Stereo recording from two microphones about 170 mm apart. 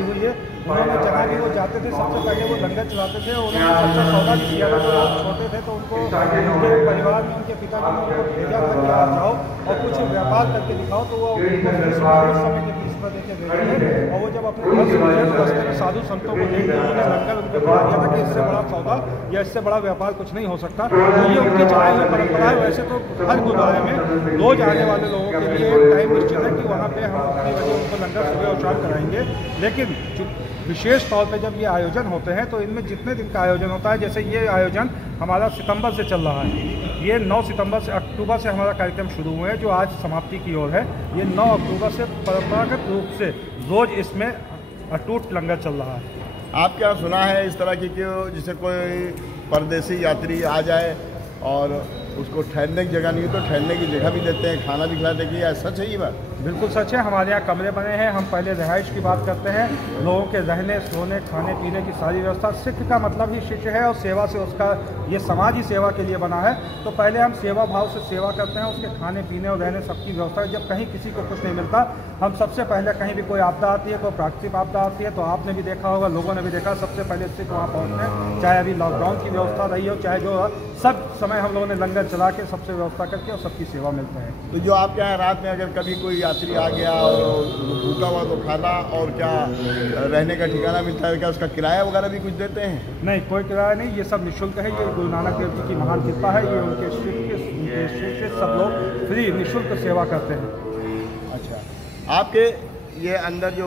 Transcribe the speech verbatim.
हुई है। उन्होंने जहाँ भी वो जाते थे सबसे पहले वो लंगर चलाते थे और उन्होंने सबसे सौदा भी किया था। जब वो छोटे थे तो उनको उनके परिवार में उनके पिता ने उनको भेजा था कि आप जाओ और कुछ व्यापार करके दिखाओ, तो वो समय के बीस रुपये देके भेजे थे। और वो जब अपने घर से गए तो रास्ते में साधु संतों को देख के उन्होंने लंगर उनको बता दिया था कि इससे बड़ा सौदा या इससे बड़ा व्यापार कुछ नहीं हो सकता। तो ये उनकी चलाई हुई परंपरा है। वैसे तो हर गुरुद्वारे में रोज आने वाले लोगों के लिए एक टाइम निश्चित है कि वहाँ पे हम अपनी वजह उनको लंगर सुबह और शाम कराएंगे। लेकिन विशेष तौर पे जब ये आयोजन होते हैं तो इनमें जितने दिन का आयोजन होता है, जैसे ये आयोजन हमारा सितंबर से चल रहा है, ये नौ सितंबर से अक्टूबर से हमारा कार्यक्रम शुरू हुए हैं जो आज समाप्ति की ओर है। ये नौ अक्टूबर से परंपरागत रूप से रोज इसमें अटूट लंगर चल रहा है। आप क्या सुना है इस तरह की कि जैसे कोई परदेसी यात्री आ जाए और उसको ठहरने की जगह नहीं है तो ठहरने की जगह भी देते हैं, खाना भी खिलाते हैं, क्या सच है ये बात? बिल्कुल सच है। हमारे यहाँ कमरे बने हैं। हम पहले रिहाइश की बात करते हैं। लोगों के रहने सोने खाने पीने की सारी व्यवस्था, सिख का मतलब ही शिष्य है और सेवा से उसका ये समाज ही सेवा के लिए बना है। तो पहले हम सेवा भाव से सेवा करते हैं, उसके खाने पीने और रहने सबकी व्यवस्था। जब कहीं किसी को कुछ नहीं मिलता, हम सबसे पहले कहीं भी कोई आपदा आती है, कोई प्राकृतिक आपदा आती है, तो आपने भी देखा होगा, लोगों ने भी देखा, सबसे पहले सिख वहाँ पहुँचते हैं। चाहे अभी लॉकडाउन की व्यवस्था रही हो, चाहे जो सब समय हम लोगों ने लंगर चला के सबसे व्यवस्था करके और सबकी सेवा मिलता है। तो जो आपके यहाँ रात में अगर कभी कोई यात्री आ गया और भूखा हुआ तो खाना और क्या रहने का ठिकाना मिलता है, क्या उसका किराया वगैरह भी कुछ देते हैं? नहीं, कोई किराया नहीं, ये सब निःशुल्क है। ये गुरु नानक देव जी की महान कृपा है। ये उनके शिष्य उनके शिष्य सब लोग फ्री निःशुल्क सेवा करते हैं। अच्छा, आपके ये अंदर जो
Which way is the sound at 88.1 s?
Centre (ahead or behind).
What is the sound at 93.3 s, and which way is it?
A man's voice, 10° left (ahead or behind).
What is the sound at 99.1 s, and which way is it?
A man's voice, 10° left (ahead or behind).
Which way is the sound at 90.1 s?
Centre (ahead or behind).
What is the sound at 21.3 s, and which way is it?
Speech, centre (ahead or behind).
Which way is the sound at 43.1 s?
5° left (ahead or behind).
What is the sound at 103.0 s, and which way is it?
A man's voice, centre (ahead or behind).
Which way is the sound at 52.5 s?
Centre (ahead or behind).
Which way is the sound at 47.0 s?
10° right (ahead or behind).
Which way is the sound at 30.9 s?
5° left (ahead or behind).